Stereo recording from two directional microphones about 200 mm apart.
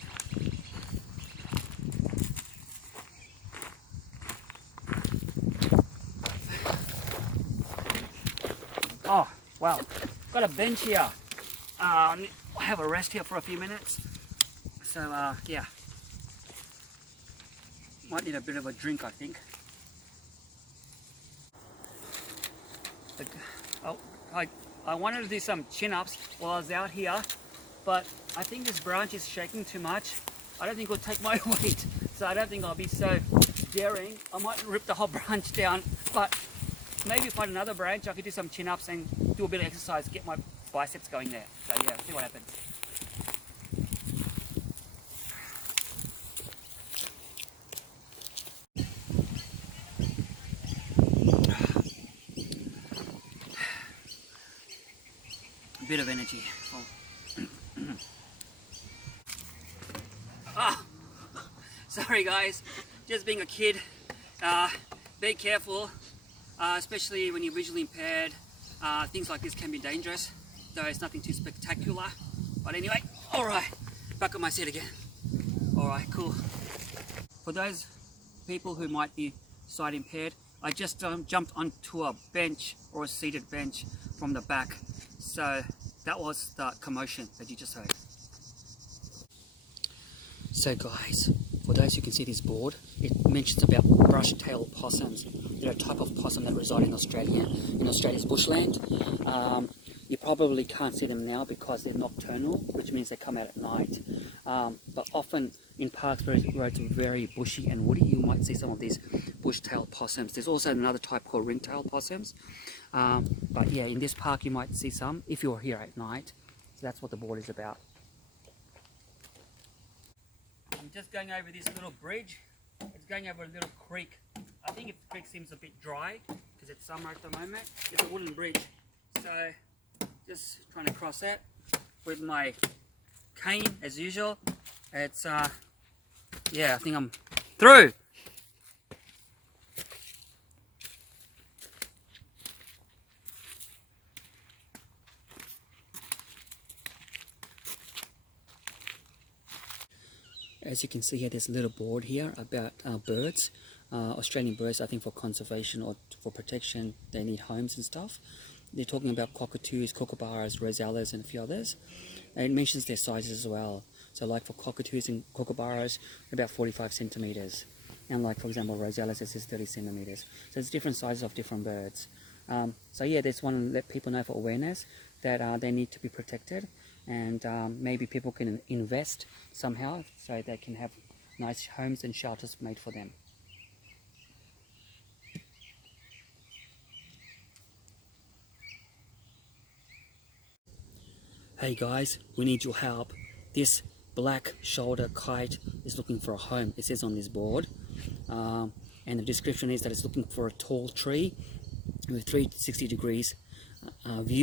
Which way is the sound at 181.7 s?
40° left (ahead or behind).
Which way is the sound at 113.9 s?
20° left (ahead or behind).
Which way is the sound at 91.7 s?
15° left (ahead or behind).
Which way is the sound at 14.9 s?
5° right (ahead or behind).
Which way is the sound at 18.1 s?
5° left (ahead or behind).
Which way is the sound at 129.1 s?
50° right (ahead or behind).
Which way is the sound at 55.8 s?
5° left (ahead or behind).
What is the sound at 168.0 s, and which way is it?
Speech, 30° left (ahead or behind).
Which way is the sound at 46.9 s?
35° left (ahead or behind).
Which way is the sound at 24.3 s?
Centre (ahead or behind).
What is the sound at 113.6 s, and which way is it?
Speech, 30° left (ahead or behind).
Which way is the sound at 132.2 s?
5° right (ahead or behind).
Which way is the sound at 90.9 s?
15° left (ahead or behind).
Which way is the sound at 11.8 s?
15° right (ahead or behind).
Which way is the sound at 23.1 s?
Centre (ahead or behind).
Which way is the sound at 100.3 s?
25° left (ahead or behind).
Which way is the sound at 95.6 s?
15° left (ahead or behind).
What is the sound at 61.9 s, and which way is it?
A man's voice, centre (ahead or behind).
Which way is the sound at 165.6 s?
25° left (ahead or behind).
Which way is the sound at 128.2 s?
30° right (ahead or behind).